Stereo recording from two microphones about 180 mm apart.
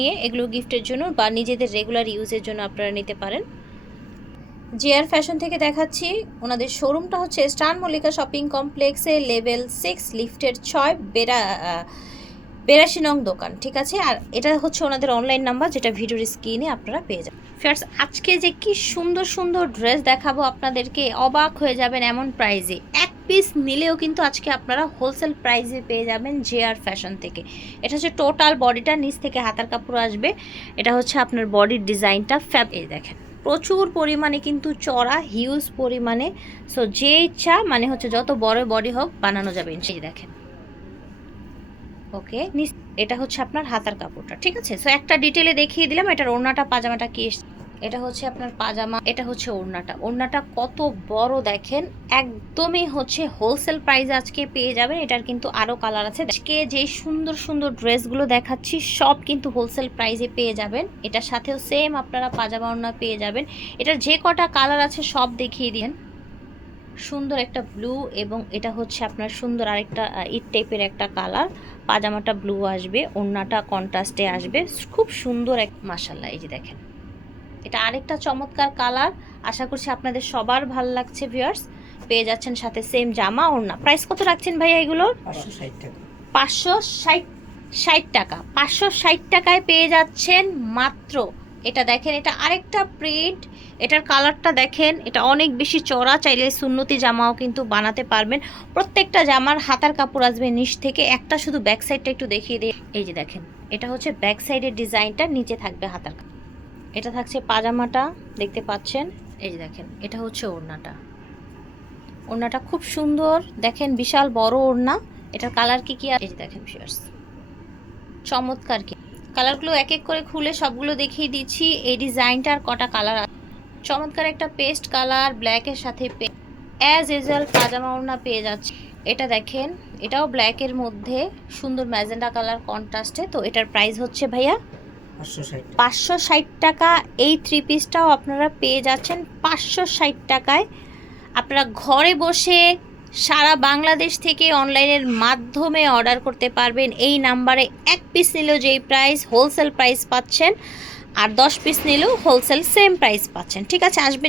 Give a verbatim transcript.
নিয়ে এগুলো গিফটের জন্য বা নিজেদের রেগুলার ইউজের জন্য আপনারা নিতে পারেন। জিআর ফ্যাশন থেকে দেখাচ্ছি, ওনাদের শোরুমটা হচ্ছে স্টার মল্লিকা শপিং কমপ্লেক্সে লেভেল সিক্স লিফটের ছয় বেরা বেরাশি নং দোকান, ঠিক আছে। আর এটা হচ্ছে ওনাদের অনলাইন নাম্বার, যেটা ভিডিওর স্ক্রিনে আপনারা পেয়ে যাবেন। ফ্রেন্ডস, আজকে যে কি সুন্দর সুন্দর ড্রেস দেখাবো আপনাদেরকে, অবাক হয়ে যাবেন এমন প্রাইজে। এক পিস নিলেও কিন্তু আজকে আপনারা হোলসেল প্রাইসে পেয়ে যাবেন জিআর ফ্যাশন থেকে। এটা হচ্ছে টোটাল বডিটা, নিচ থেকে হাতার কাপড় আসবে। এটা হচ্ছে আপনার বডির ডিজাইনটা ফ্যাব, এই দেখেন প্রচুর পরিমাণে কিন্তু চড়া, হিউজ পরিমাণে। সো যে ইচ্ছা মানে হচ্ছে যত বড় বডি হোক বানানো যাবে। সেই দেখেন, ওকে, এটা হচ্ছে আপনার হাতার কাপড়টা, ঠিক আছে। সো একটা ডিটেলে দেখিয়ে দিলাম। এটার ওড়নাটা পাজামাটা কি, এটা হচ্ছে আপনার পাজামা, এটা হচ্ছে ওড়নাটা। ওড়নাটা কত বড় দেখেন, একদমই হচ্ছে হোলসেল প্রাইসে আজকে পেয়ে যাবেন। এটার কিন্তু আরো কালার আছে। আজকে যে সুন্দর সুন্দর ড্রেসগুলো দেখাচ্ছি সব কিন্তু হোলসেল প্রাইসে পেয়ে যাবেন। এটার সাথেও সেম আপনারা পাজামা ওড়না পেয়ে যাবেন। এটার যে কটা কালার আছে সব দেখিয়ে দিন। সুন্দর একটা ব্লু এবং এটা হচ্ছে আপনার সুন্দর আরেকটা ইট টাইপের একটা কালার। পাজামাটা ব্লু আসবে, ওড়নাটা কন্ট্রাস্টে আসবে, খুব সুন্দর এক মাশাআল্লাহ। এই যে দেখেন, এটা আরেকটা চমৎকার কালার। আশা করছি আপনাদের সবার ভালো লাগছে ভিউয়ার্স। পেয়ে যাচ্ছেন সাথে সেম জামা ওড়না। প্রাইস কত রাখছেন ভাইয়া এগুলোর? পাঁচশো ষাট ষাট টাকা। পাঁচশো ষাট টাকায় পেয়ে যাচ্ছেন মাত্র। এটা দেখেন, এটা আরেকটা প্রিন্ট, এটার কালারটা দেখেন, এটা অনেক বেশি চড়া। চাইলে সুন্নতি জামাও কিন্তু বানাতে পারবেন। প্রত্যেকটা জামার হাতার কাপড় আসবে নিচ থেকে। একটা শুধু ব্যাক সাইডটা একটু দেখিয়ে দিই। এই যে দেখেন, এটা হচ্ছে ব্যাক সাইডের ডিজাইনটা, নিচে থাকবে হাতার কাপড়। এটা থাকছে পাজামাটা, দেখতে পাচ্ছেন। এই যে দেখেন, এটা হচ্ছে ওড়নাটা। ওড়নাটা খুব সুন্দর দেখেন, বিশাল বড় ওড়না। এটার কালার কি কি? এই যে দেখেন ভিউয়ার্স, চমৎকার কি কালারগুলো এক এক করে খুলে সবগুলো দেখিয়ে দিচ্ছি। এই ডিজাইনটার কটা কালার, চমৎকার একটা পেস্ট কালার ব্ল্যাকের সাথে অ্যাজ ইউজুয়াল পাজামা ওড়না পেয়ে যাচ্ছে। এটা দেখেন, এটাও ব্ল্যাকের মধ্যে সুন্দর ম্যাজেন্ডা কালার কন্ট্রাস্টে। তো এটার প্রাইস হচ্ছে ভাইয়া পাঁচশো ষাট টাকা। এই থ্রি পিসটাও আপনারা পেয়ে যাচ্ছেন পাঁচশো ষাট টাকায়। আপনারা ঘরে বসে সারা বাংলাদেশ থেকে অনলাইনের মাধ্যমে অর্ডার করতে পারবেন। এই নাম্বারে এক পিস নিলেও যেই প্রাইস, হোলসেল প্রাইস পাচ্ছেন, আর দশ পিস নিলেও হোলসেল সেম প্রাইস পাচ্ছেন, ঠিক আছে। আসবেন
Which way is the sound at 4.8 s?
Centre (ahead or behind).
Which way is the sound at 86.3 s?
10° left (ahead or behind).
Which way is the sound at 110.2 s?
5° left (ahead or behind).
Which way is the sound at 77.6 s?
5° left (ahead or behind).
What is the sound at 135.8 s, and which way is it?
A woman's voice, 15° left (ahead or behind).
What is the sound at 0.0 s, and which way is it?
A woman's voice, centre (ahead or behind).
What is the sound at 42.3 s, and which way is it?
A woman's voice, 5° left (ahead or behind).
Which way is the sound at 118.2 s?
5° left (ahead or behind).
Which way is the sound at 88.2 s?
10° left (ahead or behind).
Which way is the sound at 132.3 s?
5° left (ahead or behind).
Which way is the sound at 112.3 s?
10° left (ahead or behind).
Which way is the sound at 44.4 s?
5° left (ahead or behind).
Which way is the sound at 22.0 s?
5° left (ahead or behind).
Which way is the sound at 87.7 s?
5° left (ahead or behind).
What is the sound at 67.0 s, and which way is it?
A woman's voice, 5° left (ahead or behind).